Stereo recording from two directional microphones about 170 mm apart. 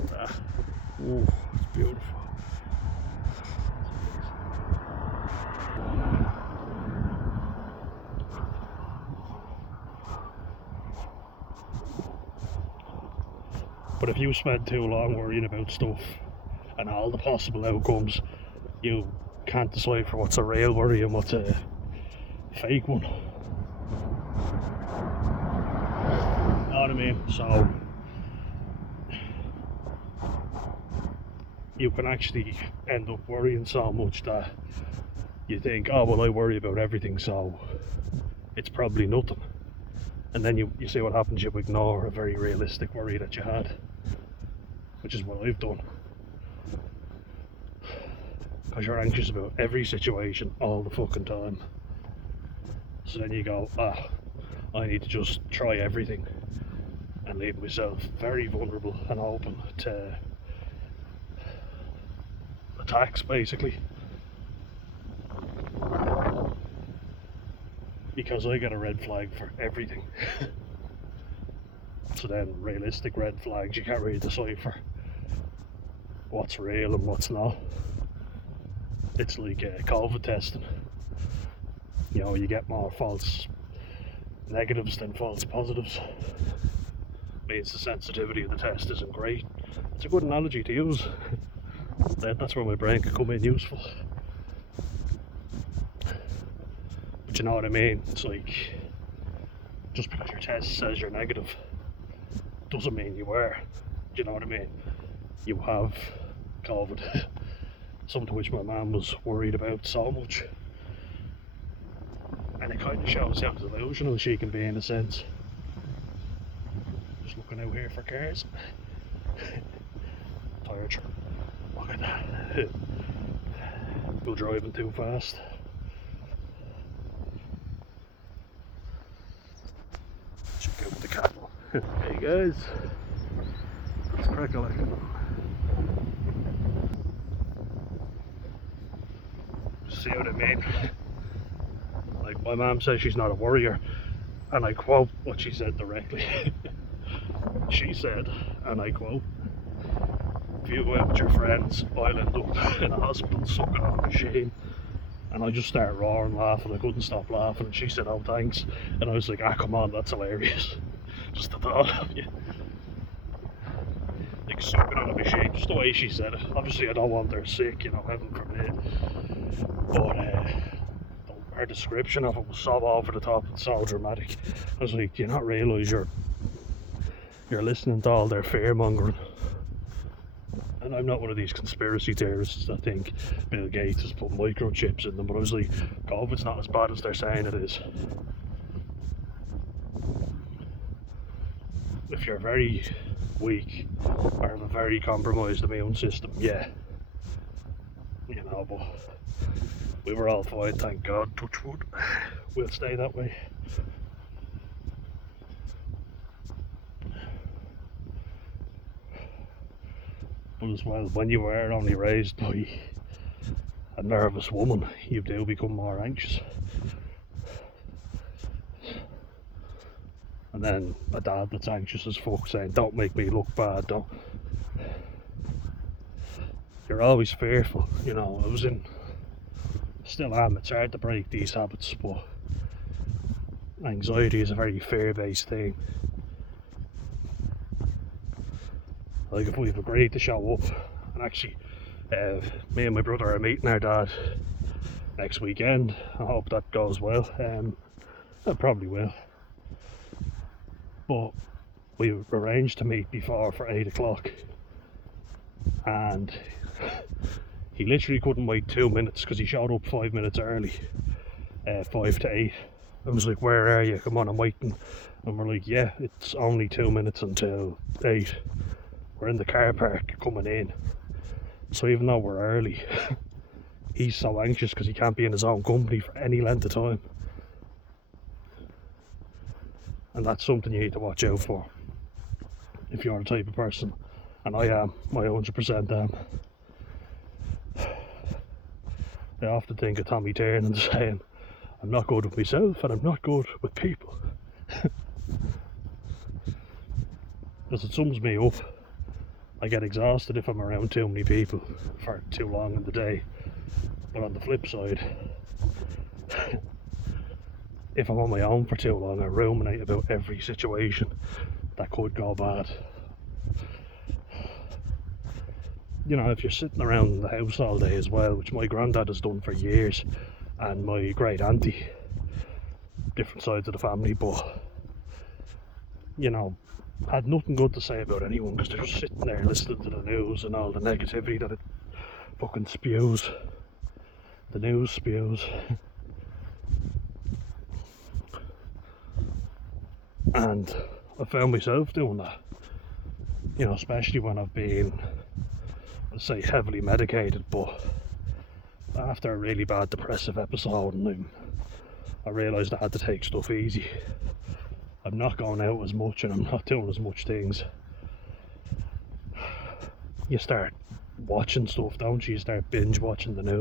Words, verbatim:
Oh, it's beautiful. But if you spend too long worrying about stuff and all the possible outcomes, you can't decipher what's a real worry and what's a fake one. You know what I mean? So you can actually end up worrying so much that you think, oh well, I worry about everything, so it's probably nothing. And then you, you see what happens, you ignore a very realistic worry that you had, which is what I've done. Because you're anxious about every situation all the fucking time. So then you go, ah, I need to just try everything and leave myself very vulnerable and open to attacks, basically. Because I get a red flag for everything. So then realistic red flags, you can't really decipher what's real and what's not. It's like uh, COVID testing. You know, you get more false negatives than false positives. Means the sensitivity of the test isn't great. It's a good analogy to use. That's where my brain can come in useful. But you know what I mean? It's like, just because your test says you're negative doesn't mean you were. Do you know what I mean? You have COVID. Something which my mum was worried about so much. And it kind of shows how delusional she can be in a sense. Just looking out here for cars. Tire truck. Look at that. People driving too fast. Check out the cattle. Hey guys. Let's crack a like. See what I mean? Like, my mum says she's not a worrier, and I quote what she said directly. She said, and I quote, if you go out with your friends, I'll end up in a hospital sucking on a machine. And I just started roaring, laughing. I couldn't stop laughing, and she said, oh thanks. And I was like, ah come on, that's hilarious. Just the thought of you like sucking on a machine, just the way she said it. Obviously I don't want her sick, you know, heaven forbid. But uh, her description of it was so over the top and so dramatic. I was like, do you not realise you're you're listening to all their fear mongering? And I'm not one of these conspiracy theorists that think Bill Gates has put microchips in them, but I was like, COVID's not as bad as they're saying it is. If you're very weak or have a very compromised immune system, yeah, you know, but we were all fine, thank God, touch wood. We'll stay that way. But as well, when you are only raised by a nervous woman, you do become more anxious. And then a dad that's anxious as fuck saying, don't make me look bad, don't. You're always fearful, you know. I was in, still am, it's hard to break these habits, but anxiety is a very fear-based thing. Like if we've agreed to show up, and actually uh, me and my brother are meeting our dad next weekend. I hope that goes well. Um, it probably will. But we arranged to meet before for eight o'clock, and he literally couldn't wait two minutes because he showed up five minutes early, uh, five to eight. I was like, where are you? Come on, I'm waiting. And we're like, yeah, it's only two minutes until eight. We're in the car park coming in. So even though we're early, he's so anxious because he can't be in his own company for any length of time. And that's something you need to watch out for if you're the type of person, and I am, I one hundred percent am. I often think of Tommy Tiernan saying, I'm not good with myself and I'm not good with people. Because it sums me up. I get exhausted if I'm around too many people for too long in the day. But on the flip side, if I'm on my own for too long, I ruminate about every situation that could go bad. You know, if you're sitting around the house all day as well, which my granddad has done for years, and my great auntie, different sides of the family, but, you know, had nothing good to say about anyone because they're just sitting there listening to the news and all the negativity that it fucking spews. The news spews. And I found myself doing that, you know, especially when I've been, I'd say, heavily medicated, but after a really bad depressive episode, and I realised I had to take stuff easy. I'm not going out as much and I'm not doing as much things. You start watching stuff, don't you? You start binge watching the news.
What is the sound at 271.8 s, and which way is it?
Speech, 25° left (ahead or behind).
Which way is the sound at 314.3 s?
30° left (ahead or behind).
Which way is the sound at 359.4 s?
20° left (ahead or behind).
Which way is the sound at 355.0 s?
35° left (ahead or behind).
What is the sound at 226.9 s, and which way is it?
Speech, 30° left (ahead or behind).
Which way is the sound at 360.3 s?
20° left (ahead or behind).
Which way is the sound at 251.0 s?
35° left (ahead or behind).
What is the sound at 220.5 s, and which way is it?
Speech, 30° left (ahead or behind).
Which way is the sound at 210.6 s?
40° left (ahead or behind).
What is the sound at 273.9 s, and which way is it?
Speech, 30° left (ahead or behind).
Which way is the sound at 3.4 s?
30° left (ahead or behind).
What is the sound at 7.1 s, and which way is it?
Vehicle, 10° left (ahead or behind).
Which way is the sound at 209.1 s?
40° left (ahead or behind).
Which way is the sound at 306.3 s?
25° left (ahead or behind).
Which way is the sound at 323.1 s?
20° left (ahead or behind).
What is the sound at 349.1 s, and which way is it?
Speech, 25° left (ahead or behind).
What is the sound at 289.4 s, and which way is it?
Speech, 30° left (ahead or behind).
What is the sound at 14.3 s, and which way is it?
Speech, 25° left (ahead or behind).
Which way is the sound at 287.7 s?
30° left (ahead or behind).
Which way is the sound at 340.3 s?
35° left (ahead or behind).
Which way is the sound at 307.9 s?
30° left (ahead or behind).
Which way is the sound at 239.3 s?
35° left (ahead or behind).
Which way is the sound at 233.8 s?
35° left (ahead or behind).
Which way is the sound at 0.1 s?
35° left (ahead or behind).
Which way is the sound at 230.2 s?
35° left (ahead or behind).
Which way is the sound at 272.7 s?
20° left (ahead or behind).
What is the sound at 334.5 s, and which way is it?
Speech, 25° left (ahead or behind).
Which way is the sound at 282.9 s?
30° left (ahead or behind).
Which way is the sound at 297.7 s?
25° left (ahead or behind).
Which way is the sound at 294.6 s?
25° left (ahead or behind).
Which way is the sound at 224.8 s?
35° left (ahead or behind).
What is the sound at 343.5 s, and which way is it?
Speech, 35° left (ahead or behind).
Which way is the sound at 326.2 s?
35° left (ahead or behind).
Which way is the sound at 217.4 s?
35° left (ahead or behind).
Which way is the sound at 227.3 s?
25° left (ahead or behind).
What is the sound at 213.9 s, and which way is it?
Speech, 25° left (ahead or behind).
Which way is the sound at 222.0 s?
25° left (ahead or behind).